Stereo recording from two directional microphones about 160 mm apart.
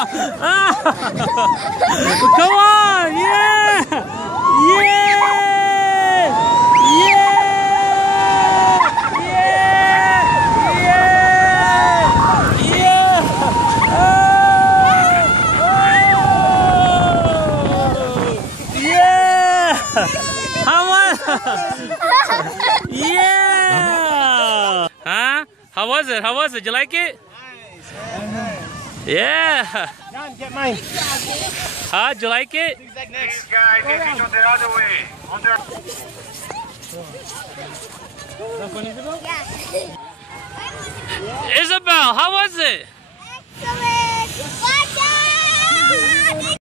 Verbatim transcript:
Come on! Yeah! Yeah! Yeah! Yeah! Yeah! Yeah! Oh! Oh! Yeah! How much? Yeah! Huh? How was it? How was it? You like it? Yeah. John, get mine. Huh? Did you like it? Next guys, if it's on the other way. On the... Yeah. Isabel, how was it? Excellent.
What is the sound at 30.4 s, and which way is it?
Speech, 5° right (ahead or behind).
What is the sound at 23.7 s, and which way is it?
Wail, 40° right (ahead or behind).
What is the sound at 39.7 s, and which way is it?
Speech, 55° left (ahead or behind).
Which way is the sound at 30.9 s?
65° left (ahead or behind).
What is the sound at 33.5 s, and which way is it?
Speech, 45° right (ahead or behind).